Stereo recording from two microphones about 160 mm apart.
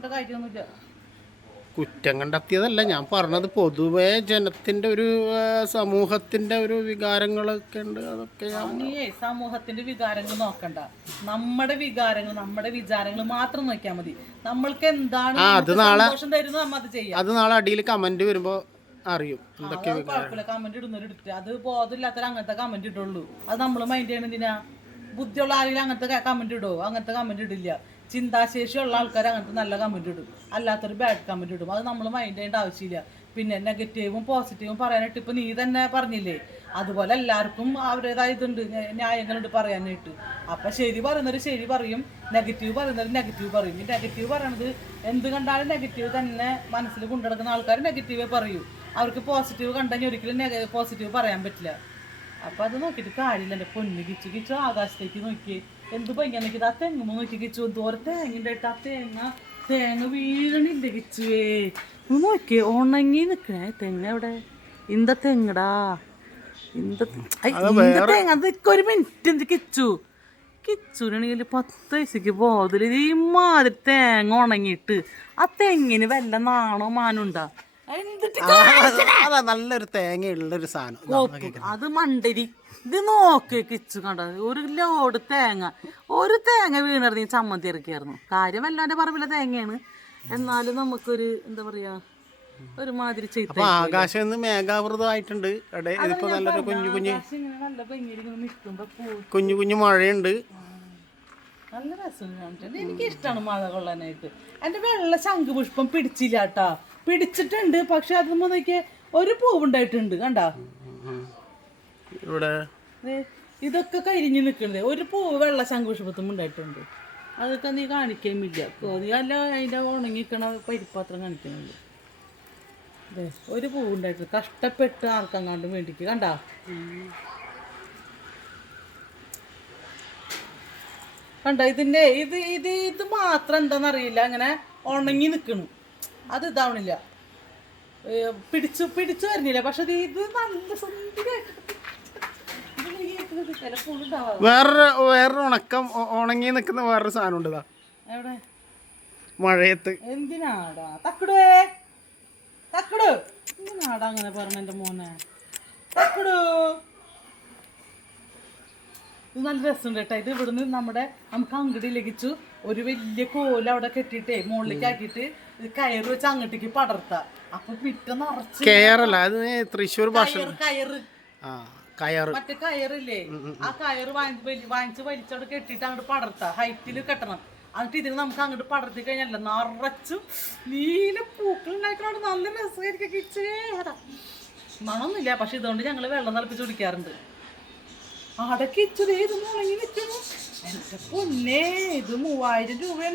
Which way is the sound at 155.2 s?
5° right (ahead or behind).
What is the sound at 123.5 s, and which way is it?
Speech, 90° left.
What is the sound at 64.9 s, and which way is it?
A woman's voice, 15° left (ahead or behind).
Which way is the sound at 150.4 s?
35° left (ahead or behind).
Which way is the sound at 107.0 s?
30° left (ahead or behind).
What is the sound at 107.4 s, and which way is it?
Speech, 40° left (ahead or behind).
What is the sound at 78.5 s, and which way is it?
A woman's voice, 30° right (ahead or behind).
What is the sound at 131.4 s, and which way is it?
Speech, 5° right (ahead or behind).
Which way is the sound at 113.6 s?
45° left (ahead or behind).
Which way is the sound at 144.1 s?
Centre (ahead or behind).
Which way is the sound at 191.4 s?
Centre (ahead or behind).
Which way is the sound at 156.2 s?
35° left (ahead or behind).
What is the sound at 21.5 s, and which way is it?
Speech, 5° right (ahead or behind).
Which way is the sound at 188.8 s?
Centre (ahead or behind).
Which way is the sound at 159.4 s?
Centre (ahead or behind).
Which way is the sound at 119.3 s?
85° left.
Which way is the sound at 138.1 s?
Centre (ahead or behind).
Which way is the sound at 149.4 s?
Centre (ahead or behind).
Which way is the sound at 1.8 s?
5° right (ahead or behind).